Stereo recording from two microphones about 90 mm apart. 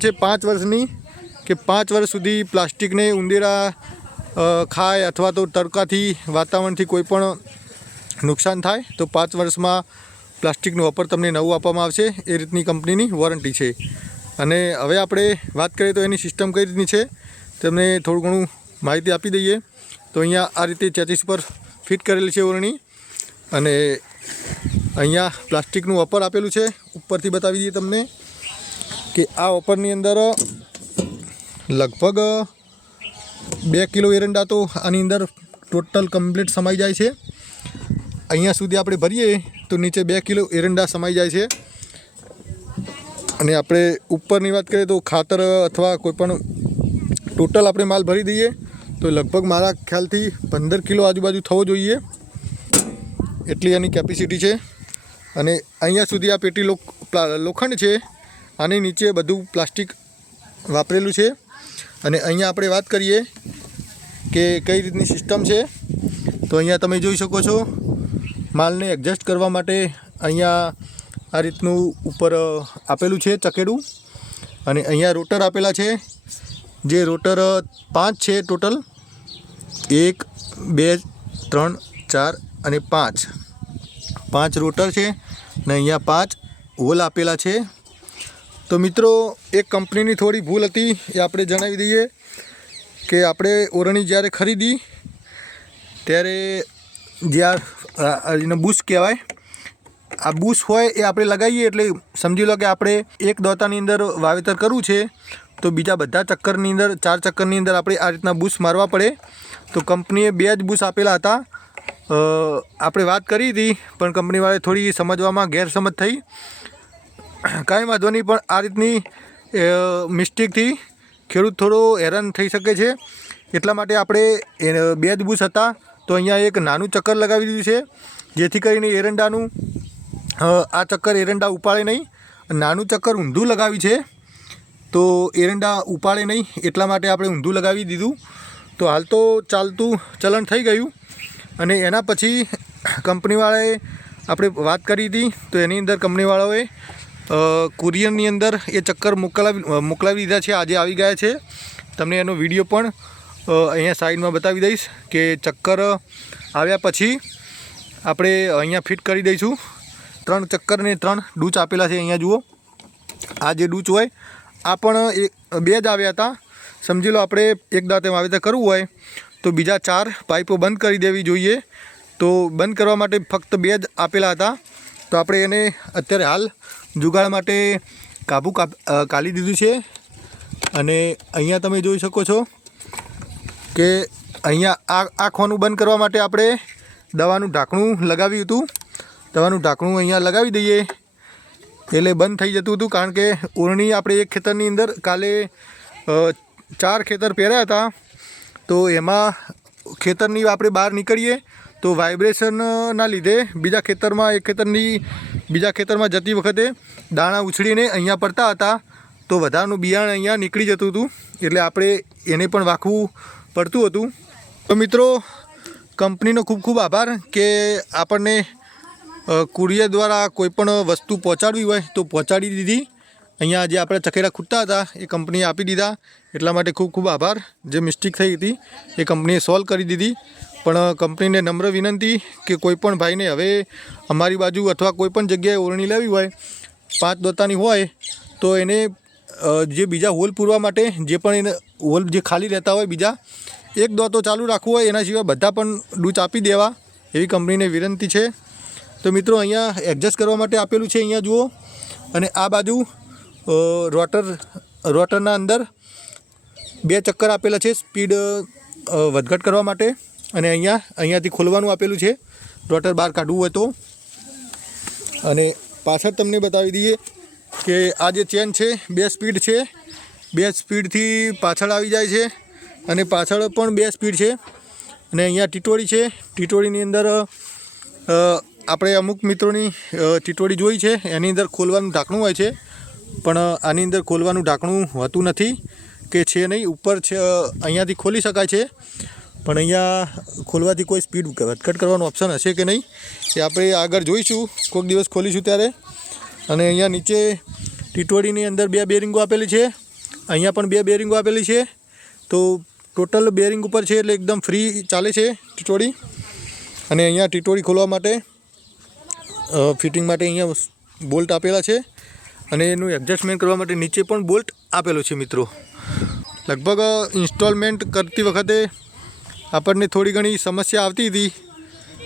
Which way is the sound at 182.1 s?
90° left.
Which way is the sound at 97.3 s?
30° left (ahead or behind).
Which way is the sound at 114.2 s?
25° left (ahead or behind).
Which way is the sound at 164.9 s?
35° left (ahead or behind).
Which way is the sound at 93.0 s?
40° left (ahead or behind).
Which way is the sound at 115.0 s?
15° left (ahead or behind).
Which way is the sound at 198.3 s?
45° left (ahead or behind).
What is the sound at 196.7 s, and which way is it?
Speech, 20° left (ahead or behind).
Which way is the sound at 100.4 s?
Centre (ahead or behind).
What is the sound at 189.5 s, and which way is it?
Speech, 50° left (ahead or behind).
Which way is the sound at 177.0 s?
5° left (ahead or behind).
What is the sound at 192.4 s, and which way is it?
Speech, 10° left (ahead or behind).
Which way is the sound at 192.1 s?
30° left (ahead or behind).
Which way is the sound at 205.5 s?
5° right (ahead or behind).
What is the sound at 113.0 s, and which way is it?
Speech, centre (ahead or behind).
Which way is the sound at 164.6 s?
20° left (ahead or behind).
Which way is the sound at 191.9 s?
50° left (ahead or behind).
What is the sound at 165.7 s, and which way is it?
Speech, 20° left (ahead or behind).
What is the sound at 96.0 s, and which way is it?
Speech, 5° right (ahead or behind).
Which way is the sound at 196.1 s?
10° left (ahead or behind).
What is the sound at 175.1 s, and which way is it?
Speech, 30° left (ahead or behind).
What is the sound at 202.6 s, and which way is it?
Speech, 35° left (ahead or behind).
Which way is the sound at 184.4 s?
5° left (ahead or behind).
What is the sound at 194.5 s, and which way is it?
Speech, 30° left (ahead or behind).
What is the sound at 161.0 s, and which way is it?
Speech, 10° left (ahead or behind).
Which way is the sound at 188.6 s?
45° left (ahead or behind).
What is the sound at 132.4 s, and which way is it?
A man's voice, 40° left (ahead or behind).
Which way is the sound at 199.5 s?
5° left (ahead or behind).